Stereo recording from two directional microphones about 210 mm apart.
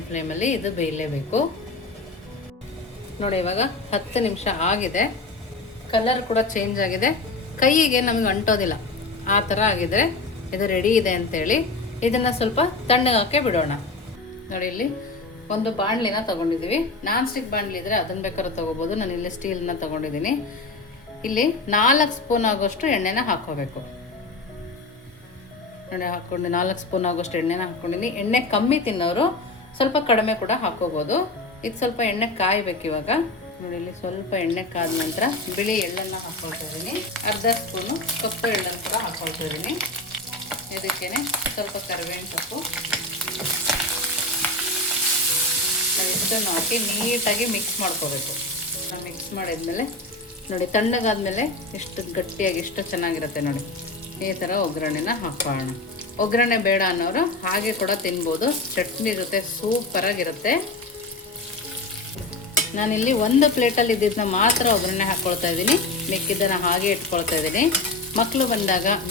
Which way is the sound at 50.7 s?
35° left (ahead or behind).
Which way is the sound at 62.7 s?
35° left (ahead or behind).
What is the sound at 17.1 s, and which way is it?
A woman's voice, 45° left (ahead or behind).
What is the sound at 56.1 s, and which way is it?
Speech, 40° left (ahead or behind).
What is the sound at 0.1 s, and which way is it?
A woman's voice, 35° left (ahead or behind).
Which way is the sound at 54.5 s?
40° left (ahead or behind).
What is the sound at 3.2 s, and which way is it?
A woman's voice, 30° left (ahead or behind).